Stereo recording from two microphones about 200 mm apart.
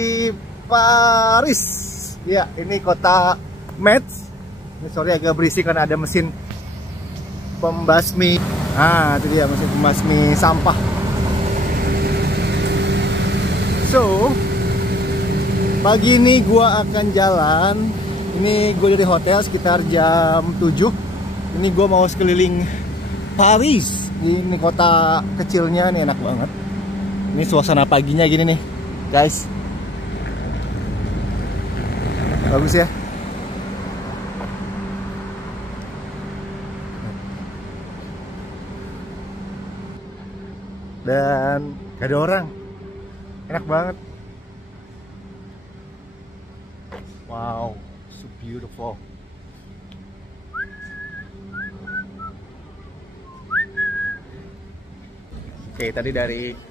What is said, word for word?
Di Paris. Ya, ini kota Metz. Ini sorry agak berisik karena ada mesin pembasmi. Ah, itu dia mesin pembasmi sampah. So, pagi ini gua akan jalan. Ini gue dari hotel sekitar jam tujuh. Ini gue mau sekeliling Paris. Ini kota kecilnya nih, enak banget. Ini suasana paginya gini nih, guys. Bagus ya. Dan gak ada orang. Enak banget. Wow, so beautiful. Oke, tadi dari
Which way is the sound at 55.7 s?
10° left (ahead or behind).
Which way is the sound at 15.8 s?
20° left (ahead or behind).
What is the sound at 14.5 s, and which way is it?
Vehicle, 55° right (ahead or behind).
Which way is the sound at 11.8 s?
50° right (ahead or behind).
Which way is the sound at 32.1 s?
60° left (ahead or behind).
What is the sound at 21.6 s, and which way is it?
Speech, 30° left (ahead or behind).